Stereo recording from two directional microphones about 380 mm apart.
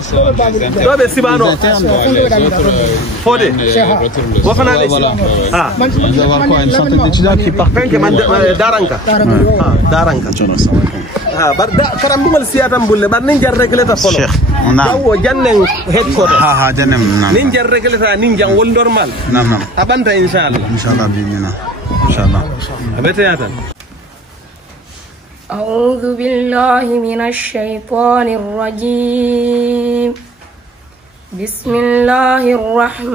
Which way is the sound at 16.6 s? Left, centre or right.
Centre.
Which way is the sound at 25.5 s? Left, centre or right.
Centre.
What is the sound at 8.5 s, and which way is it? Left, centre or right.
A man's voice, centre.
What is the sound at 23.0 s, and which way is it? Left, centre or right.
A man's voice, right.